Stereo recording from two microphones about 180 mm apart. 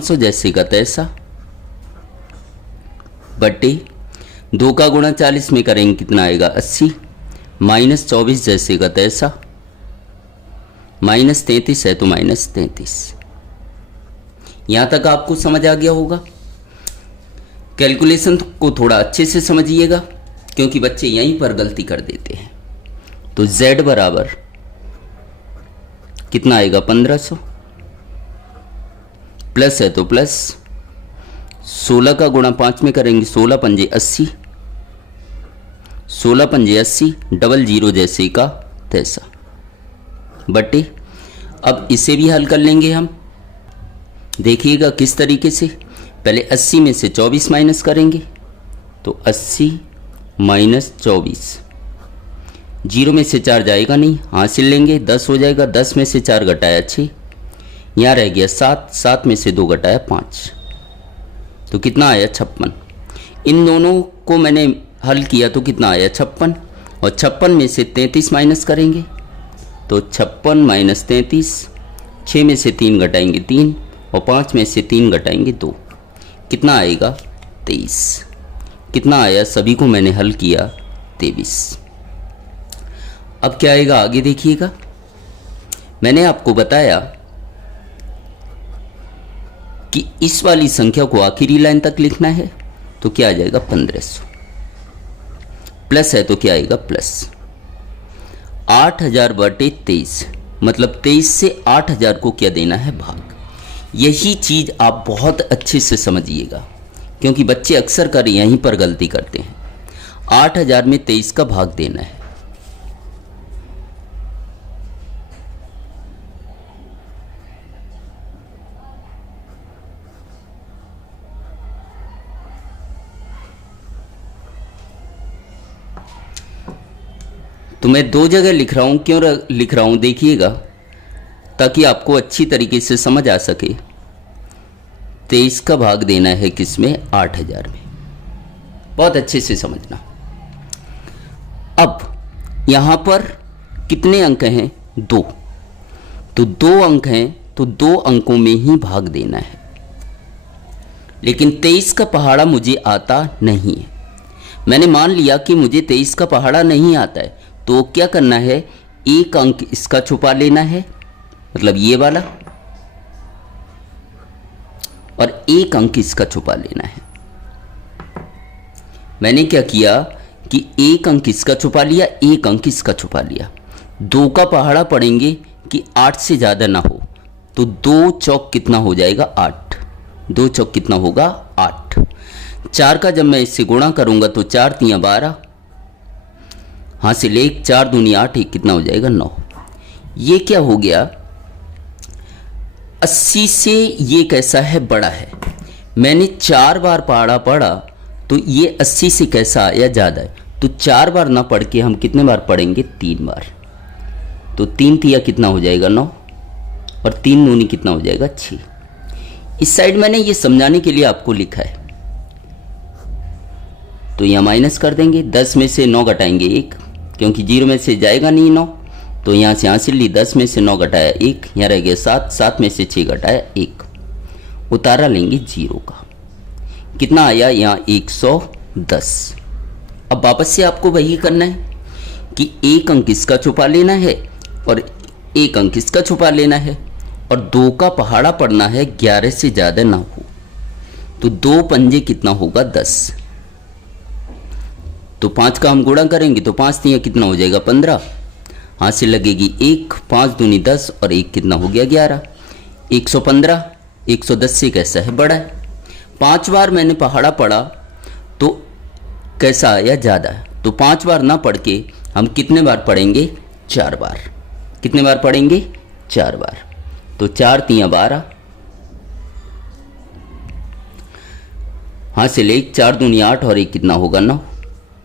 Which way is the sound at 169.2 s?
60° left (ahead or behind).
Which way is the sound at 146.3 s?
60° left (ahead or behind).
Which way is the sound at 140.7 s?
55° left (ahead or behind).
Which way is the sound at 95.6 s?
55° left (ahead or behind).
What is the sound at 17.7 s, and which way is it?
Speech, 60° left (ahead or behind).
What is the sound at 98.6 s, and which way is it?
Speech, 60° left (ahead or behind).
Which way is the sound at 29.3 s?
55° left (ahead or behind).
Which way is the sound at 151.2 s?
60° left (ahead or behind).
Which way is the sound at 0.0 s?
55° left (ahead or behind).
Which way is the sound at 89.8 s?
55° left (ahead or behind).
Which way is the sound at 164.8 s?
60° left (ahead or behind).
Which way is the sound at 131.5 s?
55° left (ahead or behind).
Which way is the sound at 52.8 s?
50° left (ahead or behind).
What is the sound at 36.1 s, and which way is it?
A man's voice, 60° left (ahead or behind).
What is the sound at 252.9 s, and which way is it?
Speech, 60° left (ahead or behind).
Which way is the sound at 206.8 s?
45° left (ahead or behind).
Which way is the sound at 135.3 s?
55° left (ahead or behind).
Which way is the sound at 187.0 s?
60° left (ahead or behind).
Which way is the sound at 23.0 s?
50° left (ahead or behind).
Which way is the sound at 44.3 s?
60° left (ahead or behind).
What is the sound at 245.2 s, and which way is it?
Speech, 60° left (ahead or behind).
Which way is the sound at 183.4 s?
65° left (ahead or behind).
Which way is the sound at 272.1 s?
50° left (ahead or behind).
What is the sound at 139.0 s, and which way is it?
Speech, 55° left (ahead or behind).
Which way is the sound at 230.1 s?
55° left (ahead or behind).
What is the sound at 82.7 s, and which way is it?
Speech, 60° left (ahead or behind).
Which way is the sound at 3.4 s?
60° left (ahead or behind).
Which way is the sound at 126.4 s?
60° left (ahead or behind).